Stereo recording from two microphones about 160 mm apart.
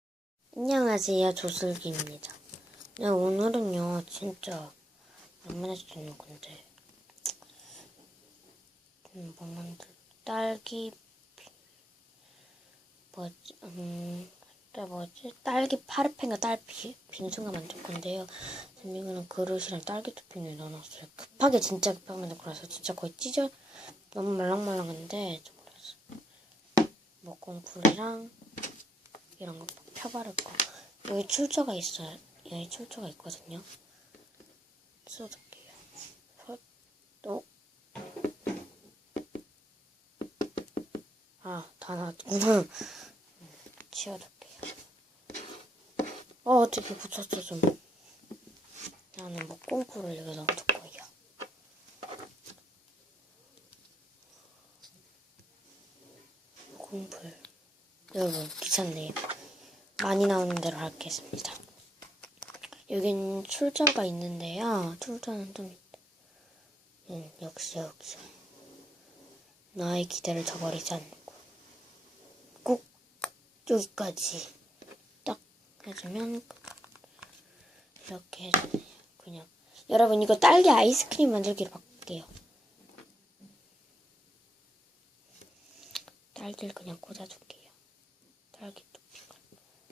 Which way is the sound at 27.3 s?
15° right (ahead or behind).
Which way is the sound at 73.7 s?
5° right (ahead or behind).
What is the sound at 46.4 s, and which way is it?
Speech, 10° right (ahead or behind).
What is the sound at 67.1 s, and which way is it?
Speech, centre (ahead or behind).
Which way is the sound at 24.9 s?
5° right (ahead or behind).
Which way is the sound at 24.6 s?
25° right (ahead or behind).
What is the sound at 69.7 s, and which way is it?
Speech, centre (ahead or behind).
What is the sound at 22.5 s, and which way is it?
Speech, 5° right (ahead or behind).